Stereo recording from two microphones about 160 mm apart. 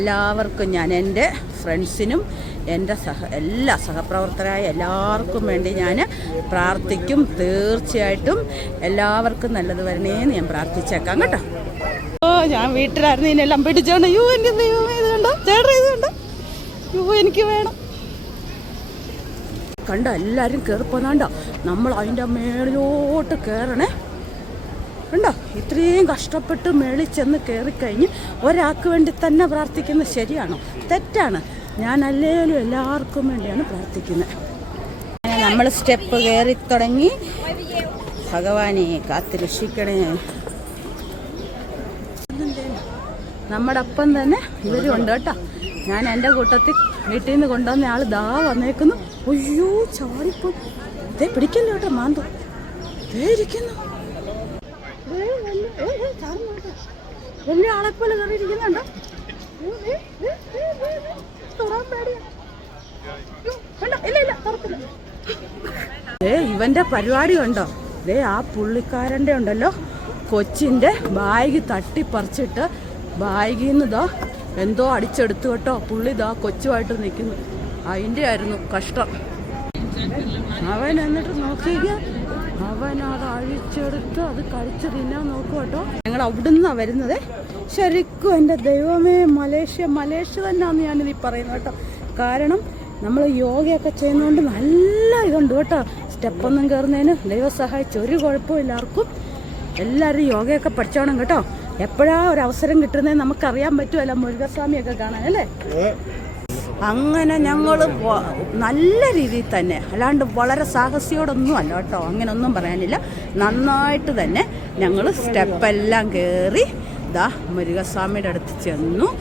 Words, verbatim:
എല്ലാവർക്കും ഞാൻ എൻ്റെ ഫ്രണ്ട്സിനും എൻ്റെ സഹ എല്ലാ സഹപ്രവർത്തകരായ എല്ലാവർക്കും വേണ്ടി ഞാൻ പ്രാർത്ഥിക്കും. തീർച്ചയായിട്ടും എല്ലാവർക്കും നല്ലത് വരണേന്ന് ഞാൻ പ്രാർത്ഥിച്ചേക്കാം കേട്ടോ. ഓ ഞാൻ വീട്ടിലായിരുന്നു ഇതിനെല്ലാം പിടിച്ചോണ്ട് യൂ എനിക്ക് ദൈവമേ ഇത് കണ്ടോ ചേട്ടാ ഇത് കണ്ടോ യൂ എനിക്ക് വേണം കണ്ടോ എല്ലാവരും കയറിപ്പോന്നാണ്ടോ. നമ്മൾ അതിൻ്റെ മേളിലോട്ട് കയറണേ കണ്ടോ. ഇത്രയും കഷ്ടപ്പെട്ട് മേളിൽ ചെന്ന് കയറിക്കഴിഞ്ഞ് ഒരാൾക്ക് വേണ്ടി തന്നെ പ്രാർത്ഥിക്കുന്നത് ശരിയാണോ? തെറ്റാണ്. ഞാൻ അല്ലേലും എല്ലാവർക്കും വേണ്ടിയാണ് പ്രാർത്ഥിക്കുന്നത്. നമ്മൾ സ്റ്റെപ്പ് കയറി തുടങ്ങി. ഭഗവാനെ കാത്ത് രക്ഷിക്കണേ. നമ്മുടെ ഒപ്പം തന്നെ ഇവരും ഉണ്ട് കേട്ടോ. ഞാൻ എൻ്റെ കൂട്ടത്തിൽ വീട്ടിൽ നിന്ന് കൊണ്ടുവന്ന ആൾ ദാ വന്നേക്കുന്നു. അയ്യോ ചാടിപ്പോ ദേ പിടിക്കല്ലോ കേട്ടോ മാന്തോ ദേ ഇരിക്കുന്നു. വലിയ ആളെപ്പോലെ കയറി ഇരിക്കുന്നുണ്ടോ? ഏ ഇവന്റെ പരിപാടി ഉണ്ടോ? ദേ ആ പുള്ളിക്കാരൻ്റെ ഉണ്ടല്ലോ കൊച്ചിൻ്റെ ബാഗ് തട്ടിപ്പറിച്ചിട്ട് ബാഗിൽ നിന്ന് ഇതാ എന്തോ അടിച്ചെടുത്തു കേട്ടോ. പുള്ളി ഇതാ കൊച്ചുമായിട്ട് നിൽക്കുന്നു. അതിൻ്റെ ആയിരുന്നു കഷ്ടം. അവൻ എന്നിട്ട് നോക്കിക്ക അവൻ അത് അഴിച്ചെടുത്ത് അത് കഴിച്ച് തിന്നാൻ നോക്കും കേട്ടോ. ഞങ്ങൾ അവിടുന്നാണ് വരുന്നത്. ശരിക്കും എൻ്റെ ദൈവമേ മലേഷ്യ മലേഷ്യ തന്നെയാണെന്ന് ഞാനിത് പറയുന്നത് കേട്ടോ. കാരണം നമ്മൾ യോഗയൊക്കെ ചെയ്യുന്നതുകൊണ്ട് നല്ല ഇതുണ്ട് കേട്ടോ. സ്റ്റെപ്പൊന്നും കയറുന്നതിന് ദൈവം സഹായിച്ചു ഒരു കുഴപ്പമില്ല. എല്ലാവർക്കും എല്ലാവരും യോഗയൊക്കെ പഠിച്ചോണം കേട്ടോ. എപ്പോഴാ ഒരു അവസരം കിട്ടുന്നത് നമുക്കറിയാൻ പറ്റുമല്ലോ. മുരുകസ്വാമിയൊക്കെ കാണാൻ അല്ലേ. അങ്ങനെ ഞങ്ങൾ നല്ല രീതിയിൽ തന്നെ, അല്ലാണ്ട് വളരെ സാഹസിയോടൊന്നും അല്ല കേട്ടോ, അങ്ങനെയൊന്നും പറയാനില്ല. നന്നായിട്ട് തന്നെ ഞങ്ങൾ സ്റ്റെപ്പെല്ലാം കയറി ദാ മുരുകസ്വാമിയുടെ അടുത്ത് ചെന്നു.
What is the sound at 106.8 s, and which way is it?
A man's voice, centre (ahead or behind).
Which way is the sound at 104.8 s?
20° right (ahead or behind).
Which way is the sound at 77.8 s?
Centre (ahead or behind).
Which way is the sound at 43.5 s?
5° right (ahead or behind).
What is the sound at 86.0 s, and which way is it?
Speech, centre (ahead or behind).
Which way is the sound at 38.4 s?
10° right (ahead or behind).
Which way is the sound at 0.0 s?
5° right (ahead or behind).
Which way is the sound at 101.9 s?
15° right (ahead or behind).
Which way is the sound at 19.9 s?
5° right (ahead or behind).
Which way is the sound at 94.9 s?
10° right (ahead or behind).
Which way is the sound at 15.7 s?
15° left (ahead or behind).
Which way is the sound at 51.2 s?
Centre (ahead or behind).